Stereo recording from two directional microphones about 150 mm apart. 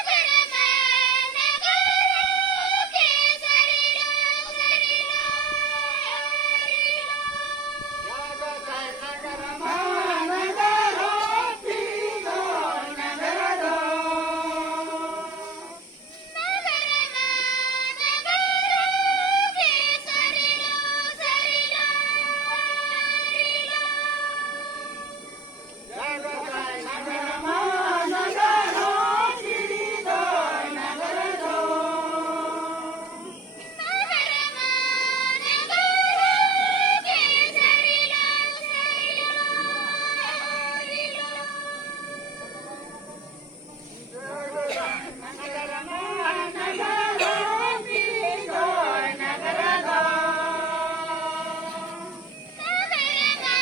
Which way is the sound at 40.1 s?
30° left (ahead or behind).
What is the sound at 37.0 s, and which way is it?
Child singing, 35° left (ahead or behind).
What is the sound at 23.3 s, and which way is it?
Music, 30° left (ahead or behind).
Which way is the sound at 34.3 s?
30° left (ahead or behind).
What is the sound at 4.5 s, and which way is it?
Child singing, 30° left (ahead or behind).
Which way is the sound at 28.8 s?
5° right (ahead or behind).